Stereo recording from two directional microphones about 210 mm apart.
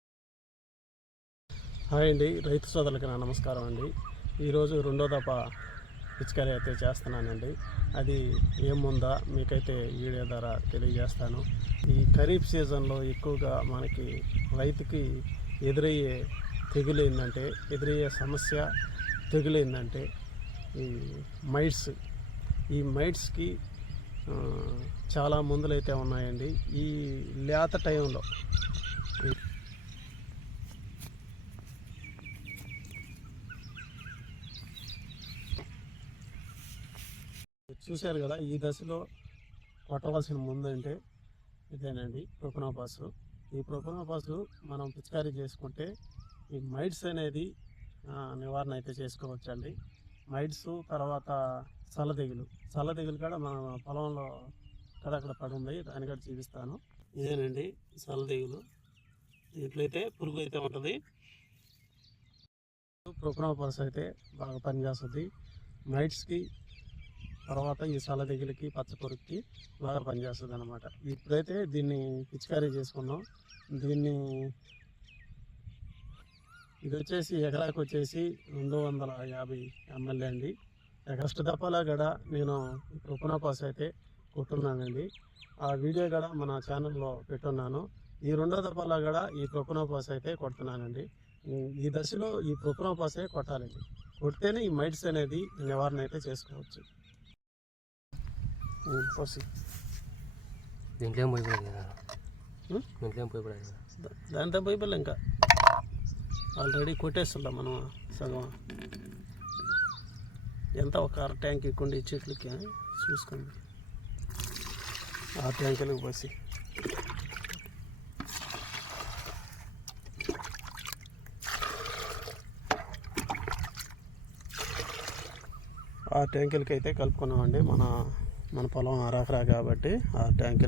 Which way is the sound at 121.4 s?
10° left (ahead or behind).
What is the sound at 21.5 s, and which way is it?
Speech, 20° left (ahead or behind).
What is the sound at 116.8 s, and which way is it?
Liquid, 5° right (ahead or behind).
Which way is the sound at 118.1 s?
5° left (ahead or behind).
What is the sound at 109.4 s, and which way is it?
Music, 60° left (ahead or behind).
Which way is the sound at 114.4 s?
Centre (ahead or behind).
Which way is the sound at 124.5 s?
Centre (ahead or behind).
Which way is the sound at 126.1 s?
15° left (ahead or behind).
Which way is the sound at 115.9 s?
20° left (ahead or behind).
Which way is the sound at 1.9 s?
20° left (ahead or behind).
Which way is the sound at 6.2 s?
25° left (ahead or behind).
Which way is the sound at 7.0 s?
10° left (ahead or behind).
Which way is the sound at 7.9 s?
25° left (ahead or behind).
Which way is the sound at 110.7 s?
20° left (ahead or behind).